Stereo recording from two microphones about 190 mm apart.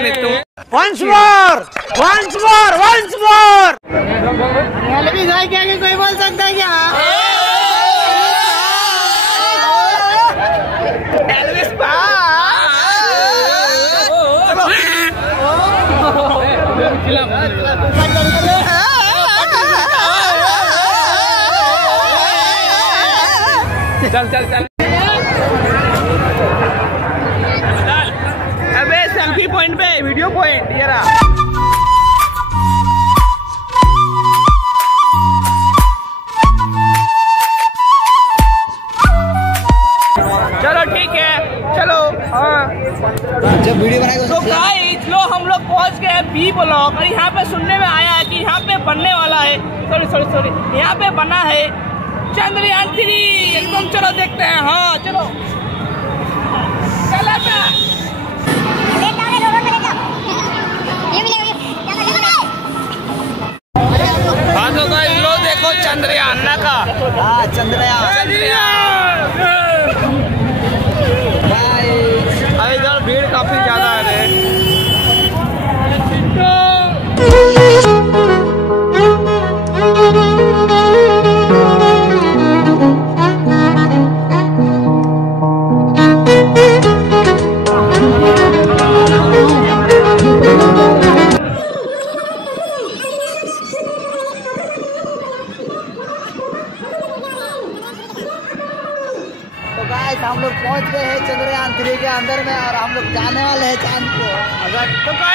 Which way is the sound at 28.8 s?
10° left (ahead or behind).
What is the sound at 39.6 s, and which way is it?
Music, centre (ahead or behind).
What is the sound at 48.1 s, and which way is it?
Speech, 25° left (ahead or behind).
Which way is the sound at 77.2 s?
Centre (ahead or behind).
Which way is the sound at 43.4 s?
40° left (ahead or behind).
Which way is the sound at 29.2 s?
30° left (ahead or behind).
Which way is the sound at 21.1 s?
20° right (ahead or behind).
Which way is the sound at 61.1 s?
25° left (ahead or behind).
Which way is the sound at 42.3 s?
10° left (ahead or behind).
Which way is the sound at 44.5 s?
30° left (ahead or behind).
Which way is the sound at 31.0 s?
Centre (ahead or behind).